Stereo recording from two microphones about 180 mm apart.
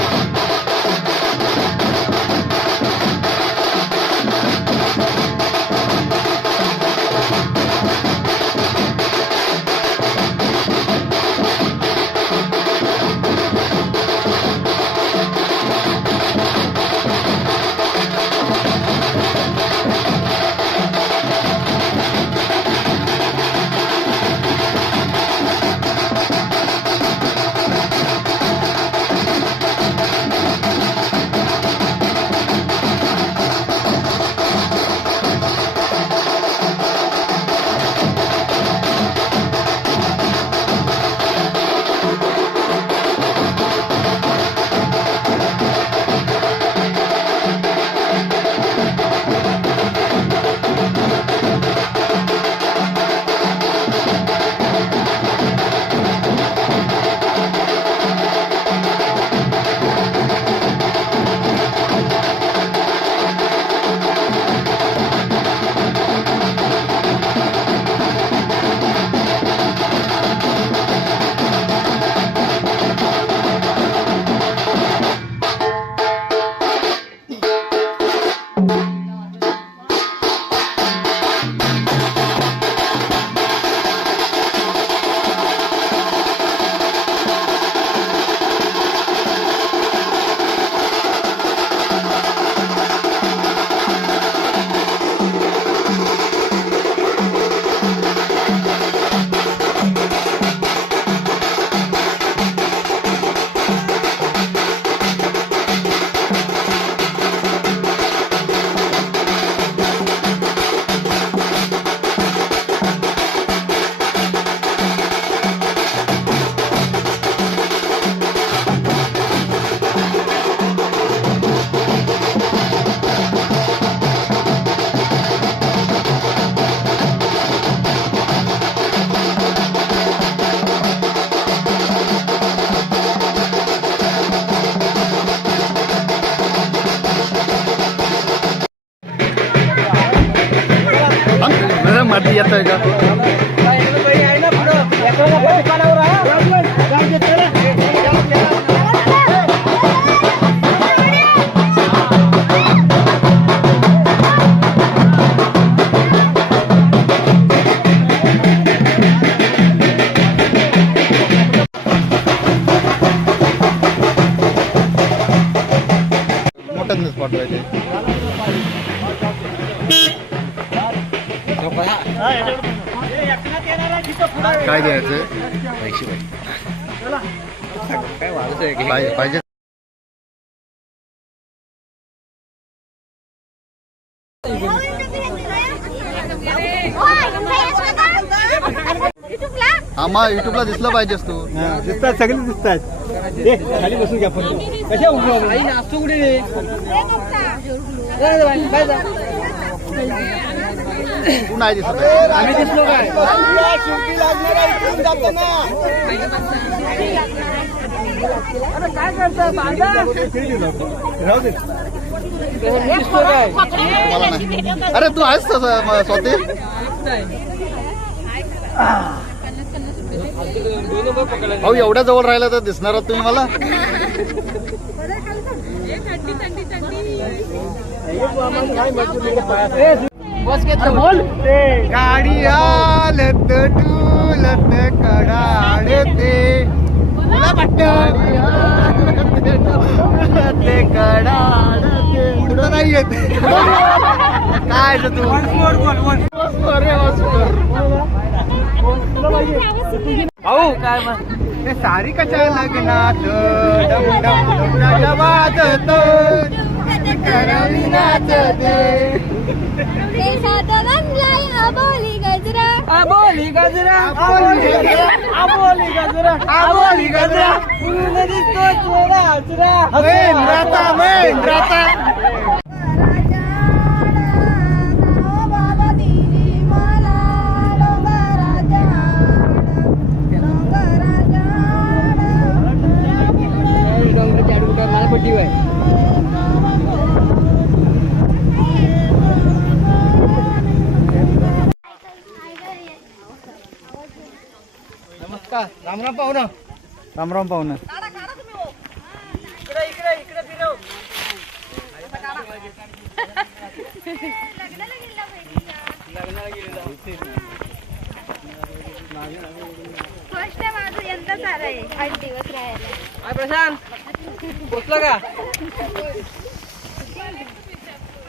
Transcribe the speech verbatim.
मध्ये येतोय का? मोठं स्पॉट पाहिजे. काय द्यायचं पैसे? काय वाजत पाहिजे आम्हा युट्यूबला दिसलं पाहिजेस तू. दिसतात सगळे दिसतात. खाली बसून घ्या पण कशा असतो कुठे तू नाही दिसत आम्ही दिसलो काय काय करता राहू दे अरे तू आहेस स्वतः अहो एवढ्या जवळ राहिला तर दिसणार तुम्ही मला. गाडी आलत डुलत कडाडते कडाडते पुढं नाही येत काय तू भाऊ काय मग सारी कशा लग्नात वाजत आबोली गजरा आबोली गजरा आबोली गजरा आबोली गजरा पूर्ण दिसतो चेहरा हसरा मेंद्राचा मेंद्राचा नमस्कार राम राम पाहुणा राम राम पाहुणा इकडे इकडे इकडे फिरव फर्स्ट टाइम आज यंदा सारा आहे आठ दिवस राहायला. हाय प्रशांत पोचला का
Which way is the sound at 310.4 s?
Centre (ahead or behind).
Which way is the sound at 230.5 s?
20° right (ahead or behind).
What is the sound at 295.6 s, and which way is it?
Speech, 40° left (ahead or behind).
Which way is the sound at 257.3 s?
75° left (ahead or behind).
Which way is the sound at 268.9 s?
35° right (ahead or behind).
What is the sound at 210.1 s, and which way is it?
Speech, 60° right (ahead or behind).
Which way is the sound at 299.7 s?
5° left (ahead or behind).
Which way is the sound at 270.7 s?
10° right (ahead or behind).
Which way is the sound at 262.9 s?
35° right (ahead or behind).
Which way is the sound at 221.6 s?
Centre (ahead or behind).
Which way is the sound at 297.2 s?
15° left (ahead or behind).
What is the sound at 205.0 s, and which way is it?
Speech, 35° right (ahead or behind).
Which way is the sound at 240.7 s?
Centre (ahead or behind).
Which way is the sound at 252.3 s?
Centre (ahead or behind).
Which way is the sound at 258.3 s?
45° left (ahead or behind).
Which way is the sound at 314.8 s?
30° left (ahead or behind).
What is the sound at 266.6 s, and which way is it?
Speech, 10° right (ahead or behind).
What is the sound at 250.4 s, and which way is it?
Speech, 10° left (ahead or behind).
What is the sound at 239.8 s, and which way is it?
Vehicle, centre (ahead or behind).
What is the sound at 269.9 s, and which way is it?
A man's voice, 20° right (ahead or behind).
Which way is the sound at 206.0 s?
75° left (ahead or behind).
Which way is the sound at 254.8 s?
10° right (ahead or behind).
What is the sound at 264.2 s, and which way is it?
Speech, 15° left (ahead or behind).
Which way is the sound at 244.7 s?
Centre (ahead or behind).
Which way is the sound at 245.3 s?
15° left (ahead or behind).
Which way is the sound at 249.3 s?
45° left (ahead or behind).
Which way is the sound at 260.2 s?
25° left (ahead or behind).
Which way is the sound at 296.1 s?
50° left (ahead or behind).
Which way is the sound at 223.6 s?
70° left (ahead or behind).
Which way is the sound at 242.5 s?
Centre (ahead or behind).